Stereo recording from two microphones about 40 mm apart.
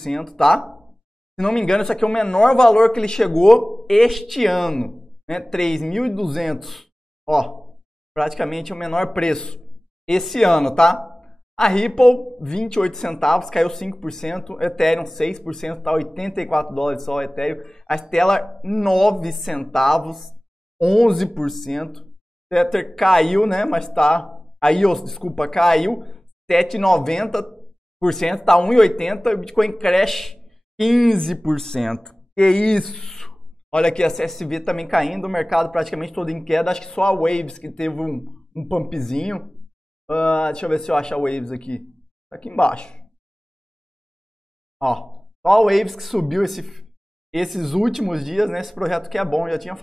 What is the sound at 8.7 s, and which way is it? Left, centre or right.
Speech, centre.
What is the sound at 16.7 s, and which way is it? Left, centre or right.
A woman's voice, centre.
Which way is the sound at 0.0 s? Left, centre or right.
Centre.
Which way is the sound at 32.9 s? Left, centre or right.
Centre.